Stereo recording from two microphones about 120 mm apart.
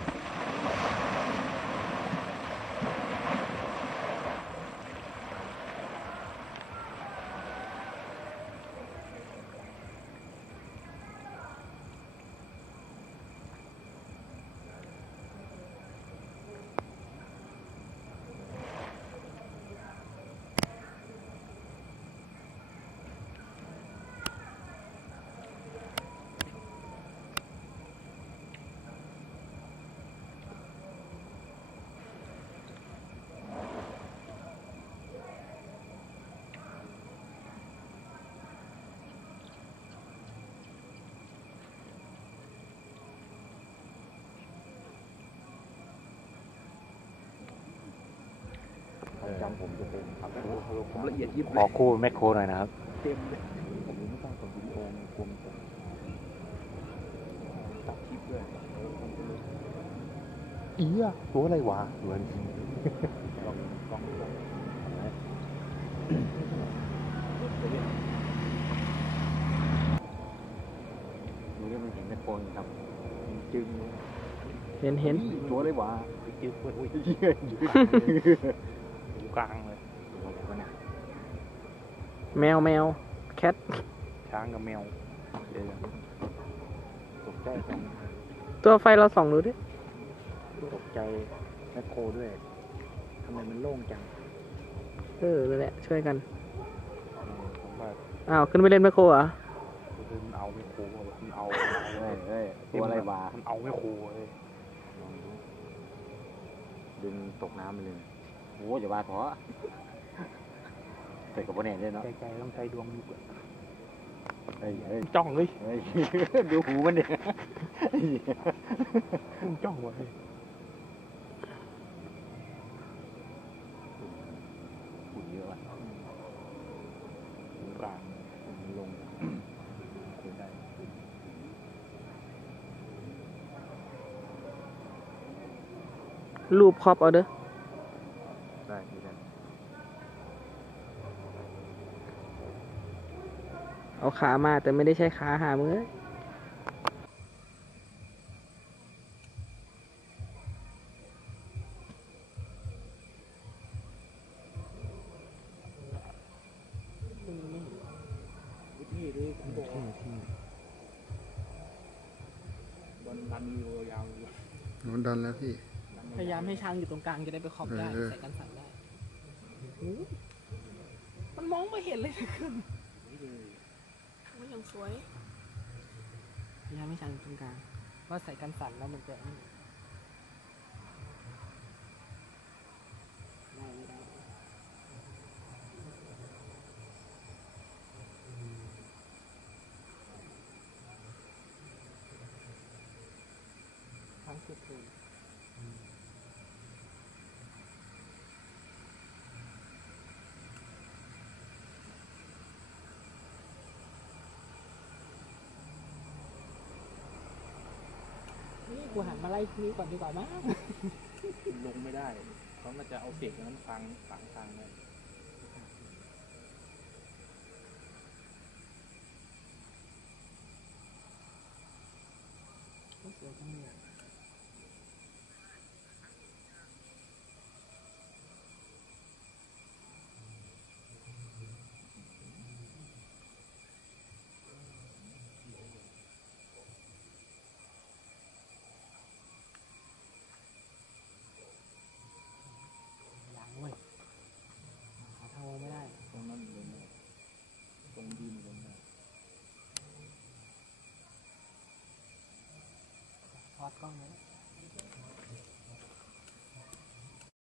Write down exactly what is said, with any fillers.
จำผมจะเป็นทำผมละเอียดยิบขอคู่แมคโครหน่อยนะครับเต็มเลยผมไม่ต้องส่งวิดีโอในกลุ่มตัดคลิปด้วยอี๋ตัวอะไรวะเหมือนลองลองลองดูนี่มันเห็นแมคโครครับจึงเห็นเห็นตัวอะไรวะจึงโอ้ยกลางเลยแมวแมวแคทช้างกับแมวเดี๋ยวตกใจสองตัวไฟเราส่องดูดิตกใจแมคโครด้วยทำไมมันโล่งจังเออเลยแหละช่วยกันอ้าวขึ้นไปเล่นแมคโครเหรอมันเอาแมคโครมันเอาเฮ้ยตัวอะไรวะมันเอาแมคโครเลยดึงตกน้ำไปเลยโอ้ยอย่าบาดพอใส่กับโบเน่เลยเนาะใจๆต้องใจดวงดีกว่าเฮ้ยจ้องเลยดูหูมันดิจ้องวะหุ่นเยอะว่ะกลางลงได้รูปครอบเอาเด้อได้ดีกันเอาขามาแต่ไม่ได้ใช้ขาหามือที่เลยผมบอกบอลดันอยู่ยาวอยู่บอลดันแล้วพี่พยายามให้ช้างอยู่ตรงกลางจะได้ไปขอบได้ใส่กันสั่นได้มันมองไม่เห็นเลยขึ้นมันยังสวยพยายามให้ช้างอยู่ตรงกลางว่าใส่กันสั่นแล้วมันจะได้ไม่ได้ทั้งสุดเลยกูหันมาไล่นี้ก่อนดีกว่ามั้งลงไม่ได้เขาน่าจะเอาเสียงนั้นฟังฟังฟังเลยเสียจังเลยทอดกล้องเลย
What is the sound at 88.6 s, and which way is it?
Speech, 5° left (ahead or behind).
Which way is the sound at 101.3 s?
Centre (ahead or behind).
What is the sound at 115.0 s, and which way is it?
Speech, 5° right (ahead or behind).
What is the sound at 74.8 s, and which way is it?
Speech, 5° left (ahead or behind).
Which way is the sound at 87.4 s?
20° right (ahead or behind).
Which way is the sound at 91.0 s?
20° right (ahead or behind).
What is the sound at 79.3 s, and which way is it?
Speech, 10° right (ahead or behind).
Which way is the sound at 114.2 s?
20° right (ahead or behind).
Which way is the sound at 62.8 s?
25° left (ahead or behind).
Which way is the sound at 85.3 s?
15° right (ahead or behind).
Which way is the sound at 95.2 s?
10° left (ahead or behind).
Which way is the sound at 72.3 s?
15° right (ahead or behind).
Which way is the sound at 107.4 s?
15° right (ahead or behind).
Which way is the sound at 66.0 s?
20° left (ahead or behind).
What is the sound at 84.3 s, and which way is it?
Speech, 10° right (ahead or behind).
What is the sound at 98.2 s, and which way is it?
Speech, 5° left (ahead or behind).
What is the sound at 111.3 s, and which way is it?
Speech, 20° right (ahead or behind).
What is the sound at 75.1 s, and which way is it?
Speech, 15° right (ahead or behind).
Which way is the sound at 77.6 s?
5° left (ahead or behind).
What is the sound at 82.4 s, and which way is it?
Speech, 5° left (ahead or behind).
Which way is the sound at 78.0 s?
20° right (ahead or behind).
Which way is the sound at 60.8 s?
25° left (ahead or behind).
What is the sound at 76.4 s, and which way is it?
Speech, 10° right (ahead or behind).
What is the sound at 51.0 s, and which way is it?
Speech, 25° left (ahead or behind).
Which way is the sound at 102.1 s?
20° right (ahead or behind).